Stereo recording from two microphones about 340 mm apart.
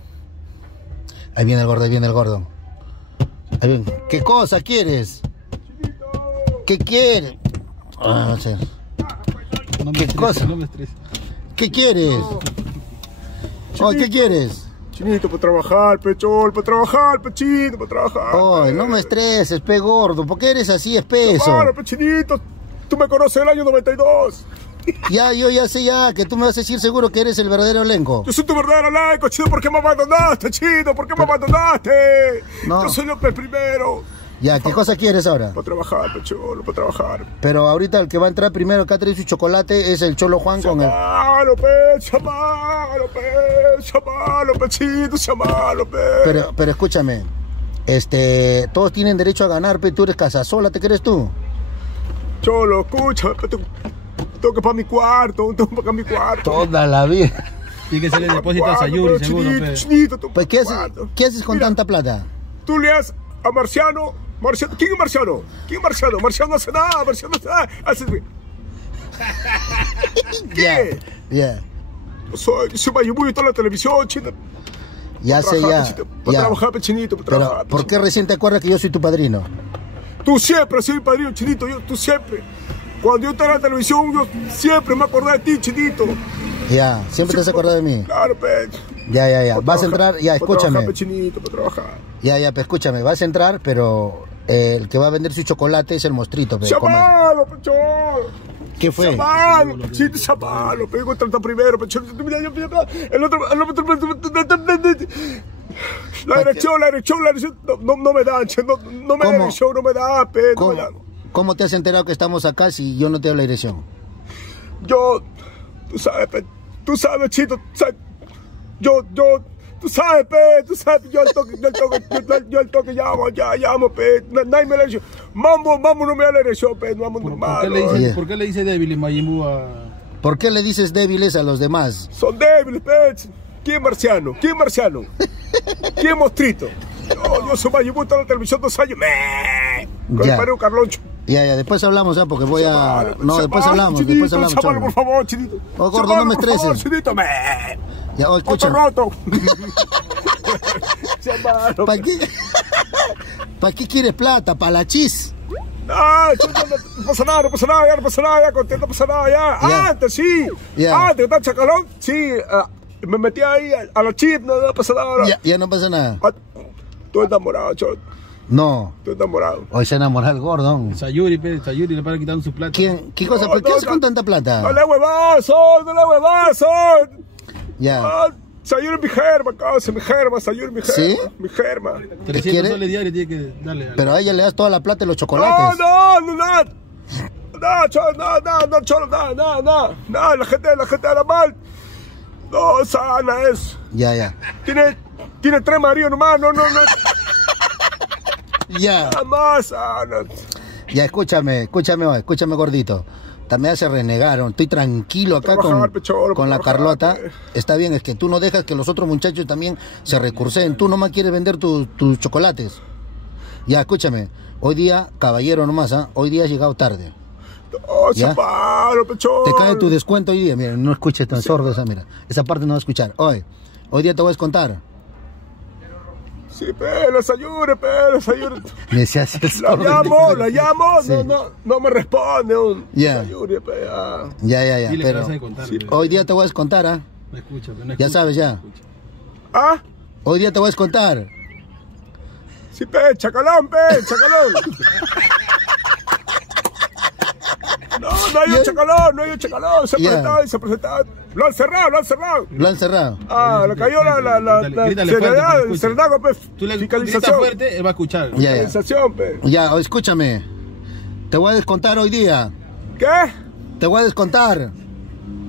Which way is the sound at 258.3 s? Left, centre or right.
Centre.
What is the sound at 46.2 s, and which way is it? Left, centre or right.
Speech, centre.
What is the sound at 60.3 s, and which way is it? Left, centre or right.
Speech, centre.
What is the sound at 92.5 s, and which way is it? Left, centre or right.
Speech, centre.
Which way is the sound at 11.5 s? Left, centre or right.
Centre.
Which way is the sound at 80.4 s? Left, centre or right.
Centre.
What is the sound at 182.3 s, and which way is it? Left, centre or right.
Speech, centre.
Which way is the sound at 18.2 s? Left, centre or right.
Centre.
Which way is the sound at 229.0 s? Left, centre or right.
Centre.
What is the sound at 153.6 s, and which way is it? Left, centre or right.
Speech, centre.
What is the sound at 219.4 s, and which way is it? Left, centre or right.
Speech, centre.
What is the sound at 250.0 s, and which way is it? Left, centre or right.
Speech, centre.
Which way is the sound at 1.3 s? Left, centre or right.
Centre.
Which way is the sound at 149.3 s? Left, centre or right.
Centre.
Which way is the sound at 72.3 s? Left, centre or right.
Centre.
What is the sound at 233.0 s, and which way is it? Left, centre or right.
Speech, centre.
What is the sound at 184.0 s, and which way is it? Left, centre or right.
Speech, centre.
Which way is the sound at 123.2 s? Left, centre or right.
Centre.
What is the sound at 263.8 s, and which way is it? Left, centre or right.
Speech, centre.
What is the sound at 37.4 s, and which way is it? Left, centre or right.
Speech, centre.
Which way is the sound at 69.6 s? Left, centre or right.
Centre.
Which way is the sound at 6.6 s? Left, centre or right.
Centre.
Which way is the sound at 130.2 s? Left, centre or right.
Centre.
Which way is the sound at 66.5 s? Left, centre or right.
Centre.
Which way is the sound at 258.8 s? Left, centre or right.
Centre.